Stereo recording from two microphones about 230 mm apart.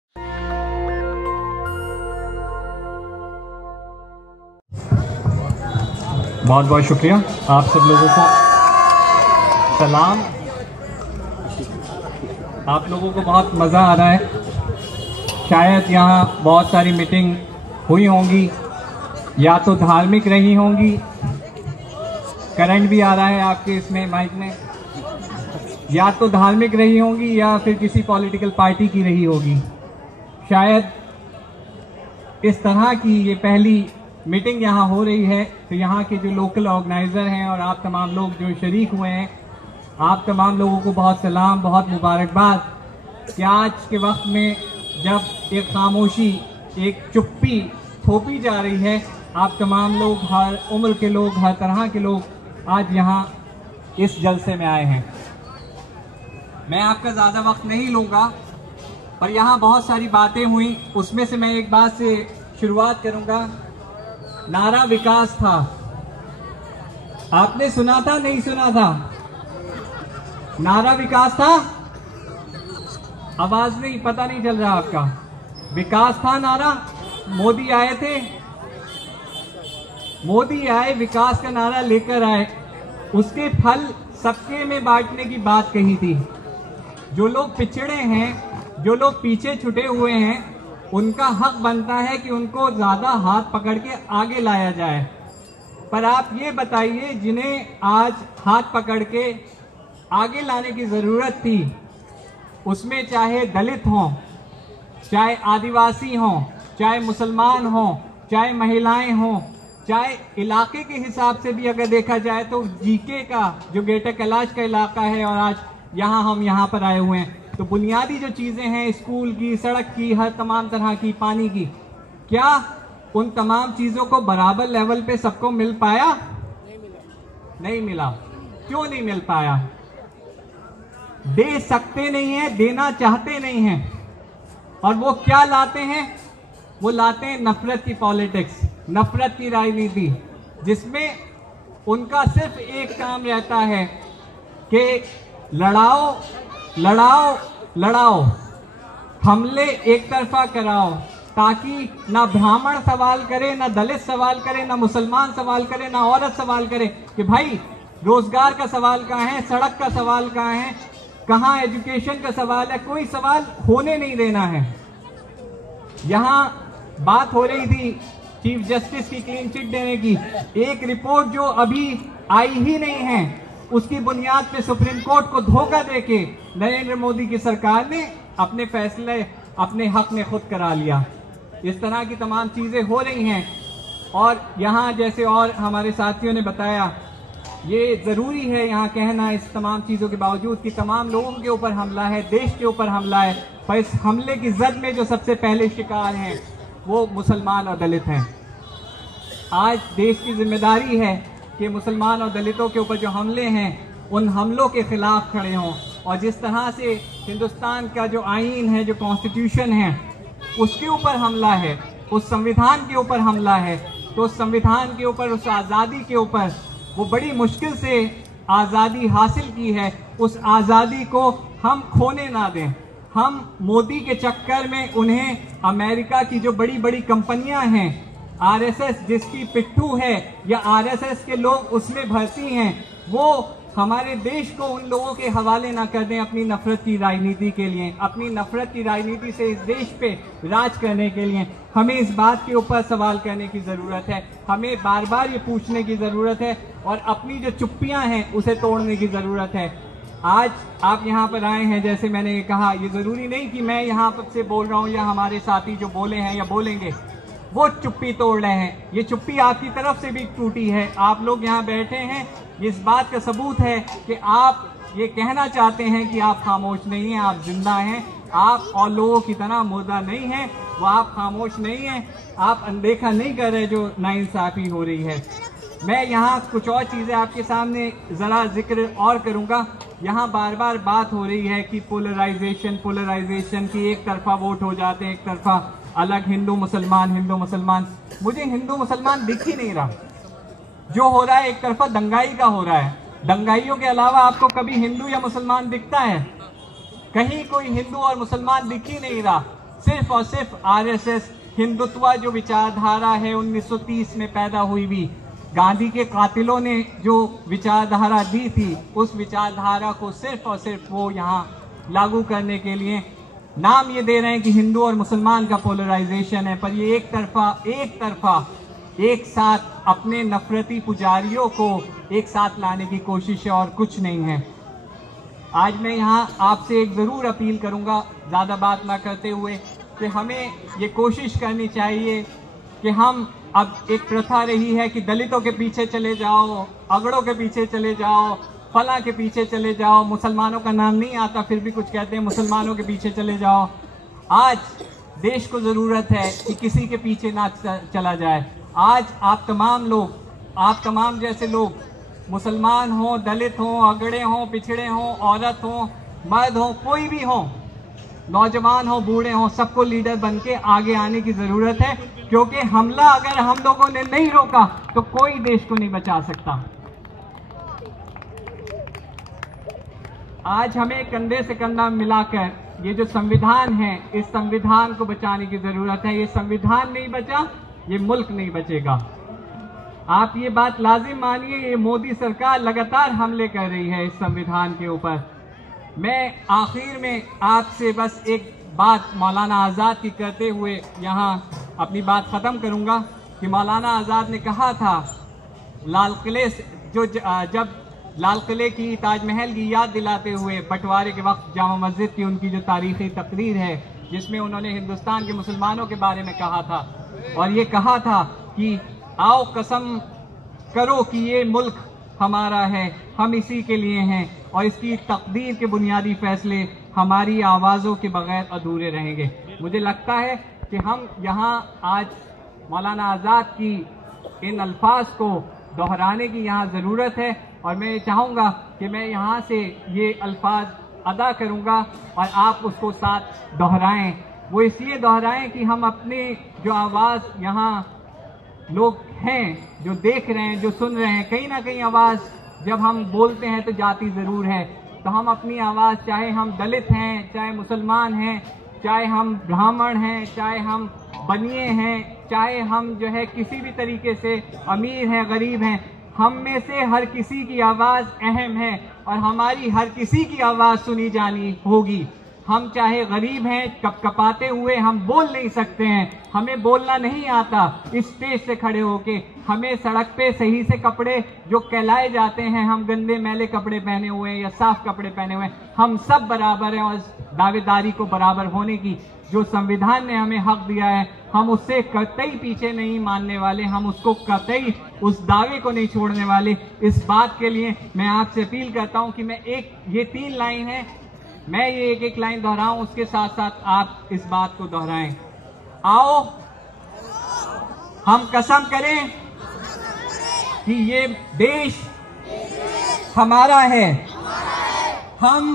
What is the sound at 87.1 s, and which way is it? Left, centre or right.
Speech, centre.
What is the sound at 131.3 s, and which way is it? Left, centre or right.
A man's voice, centre.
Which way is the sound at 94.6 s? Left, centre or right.
Centre.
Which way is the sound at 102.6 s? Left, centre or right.
Centre.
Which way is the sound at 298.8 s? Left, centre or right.
Centre.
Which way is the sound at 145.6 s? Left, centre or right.
Centre.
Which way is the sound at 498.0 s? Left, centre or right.
Centre.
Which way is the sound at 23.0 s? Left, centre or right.
Centre.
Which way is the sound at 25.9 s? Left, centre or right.
Centre.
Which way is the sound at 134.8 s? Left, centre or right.
Centre.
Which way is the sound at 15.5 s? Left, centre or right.
Centre.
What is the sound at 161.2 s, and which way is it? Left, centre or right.
A man's voice, centre.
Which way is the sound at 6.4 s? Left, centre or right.
Centre.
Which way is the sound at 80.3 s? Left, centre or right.
Centre.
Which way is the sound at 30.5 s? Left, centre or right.
Centre.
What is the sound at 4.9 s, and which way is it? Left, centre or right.
Music, centre.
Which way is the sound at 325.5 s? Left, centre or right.
Centre.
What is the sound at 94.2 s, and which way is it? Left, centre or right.
Speech, centre.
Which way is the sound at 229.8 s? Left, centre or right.
Centre.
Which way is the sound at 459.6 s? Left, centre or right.
Centre.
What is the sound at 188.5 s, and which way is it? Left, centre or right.
A man's voice, centre.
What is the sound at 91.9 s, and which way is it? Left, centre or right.
A man's voice, centre.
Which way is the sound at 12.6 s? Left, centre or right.
Centre.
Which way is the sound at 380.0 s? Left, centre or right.
Centre.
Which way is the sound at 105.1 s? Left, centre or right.
Centre.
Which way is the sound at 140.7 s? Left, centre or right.
Centre.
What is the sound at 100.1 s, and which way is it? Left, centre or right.
A man's voice, centre.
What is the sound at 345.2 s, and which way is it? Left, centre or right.
A man's voice, centre.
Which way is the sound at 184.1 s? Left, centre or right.
Centre.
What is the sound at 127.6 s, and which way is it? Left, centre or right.
A man's voice, centre.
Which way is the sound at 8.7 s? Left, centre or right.
Left.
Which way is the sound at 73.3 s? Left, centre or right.
Centre.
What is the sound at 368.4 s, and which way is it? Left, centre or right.
Run, left.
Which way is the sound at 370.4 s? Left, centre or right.
Centre.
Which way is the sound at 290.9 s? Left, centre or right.
Centre.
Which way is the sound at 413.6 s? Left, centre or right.
Centre.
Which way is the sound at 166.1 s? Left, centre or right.
Centre.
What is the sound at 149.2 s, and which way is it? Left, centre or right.
A man's voice, centre.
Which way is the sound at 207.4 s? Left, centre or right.
Centre.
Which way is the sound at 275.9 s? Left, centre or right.
Centre.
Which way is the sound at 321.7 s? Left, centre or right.
Centre.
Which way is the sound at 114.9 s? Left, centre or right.
Centre.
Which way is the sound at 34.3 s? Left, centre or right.
Centre.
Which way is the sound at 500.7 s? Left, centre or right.
Centre.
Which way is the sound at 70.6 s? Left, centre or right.
Centre.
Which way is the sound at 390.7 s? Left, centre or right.
Centre.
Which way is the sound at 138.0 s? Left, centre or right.
Centre.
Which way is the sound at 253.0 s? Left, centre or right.
Centre.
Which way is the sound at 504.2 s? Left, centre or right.
Centre.